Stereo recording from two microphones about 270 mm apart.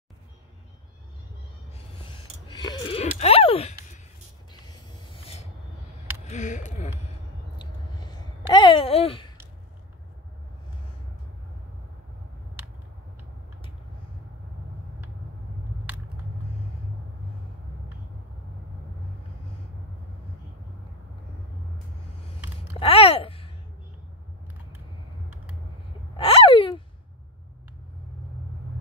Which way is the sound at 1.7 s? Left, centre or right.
Centre.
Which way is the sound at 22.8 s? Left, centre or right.
Left.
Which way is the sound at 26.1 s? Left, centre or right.
Centre.